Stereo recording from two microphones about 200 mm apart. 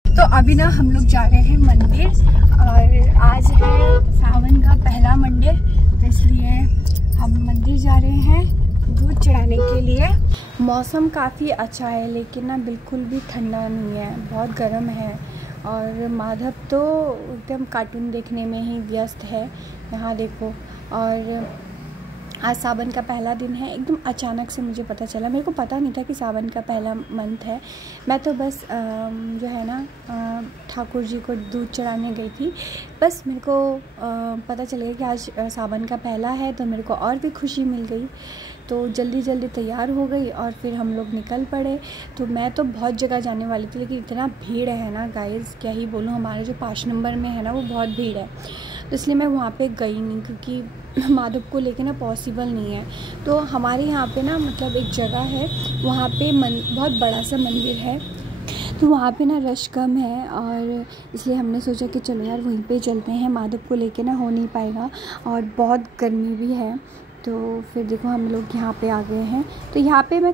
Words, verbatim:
तो अभी ना हम लोग जा रहे हैं मंदिर और आज है सावन का पहला मंडे, तो इसलिए हम मंदिर जा रहे हैं दूध चढ़ाने के लिए। मौसम काफ़ी अच्छा है लेकिन ना बिल्कुल भी ठंडा नहीं है, बहुत गर्म है। और माधव तो एकदम कार्टून देखने में ही व्यस्त है, यहाँ देखो। और आज सावन का पहला दिन है, एकदम अचानक से मुझे पता चला, मेरे को पता नहीं था कि सावन का पहला मंथ है। मैं तो बस आ, जो है ना ठाकुर जी को दूध चढ़ाने गई थी, बस मेरे को आ, पता चल गया कि आज सावन का पहला है, तो मेरे को और भी खुशी मिल गई। तो जल्दी जल्दी तैयार हो गई और फिर हम लोग निकल पड़े। तो मैं तो बहुत जगह जाने वाली थी लेकिन इतना भीड़ है ना गाइस, क्या ही बोलूँ। हमारे जो पाँच नंबर में है ना वो बहुत भीड़ है, तो इसलिए मैं वहाँ पे गई नहीं, क्योंकि माधव को लेके ना पॉसिबल नहीं है। तो हमारे यहाँ पे ना मतलब एक जगह है, वहाँ पे मन बहुत बड़ा सा मंदिर है, तो वहाँ पे ना रश कम है और इसलिए हमने सोचा कि चलो यार वहीं पे चलते हैं। माधव को लेके ना हो नहीं पाएगा और बहुत गर्मी भी है। तो फिर देखो हम लोग यहाँ पे आ गए हैं। तो यहाँ पे मैं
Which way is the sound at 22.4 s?
20° right (ahead or behind).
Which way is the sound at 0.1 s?
15° left (ahead or behind).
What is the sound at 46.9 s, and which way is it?
A woman's voice, 25° right (ahead or behind).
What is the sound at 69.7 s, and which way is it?
A woman's voice, 20° right (ahead or behind).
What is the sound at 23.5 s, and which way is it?
A woman's voice, 20° right (ahead or behind).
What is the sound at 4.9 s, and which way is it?
Speech, 5° left (ahead or behind).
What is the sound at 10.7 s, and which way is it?
A woman's voice, 15° right (ahead or behind).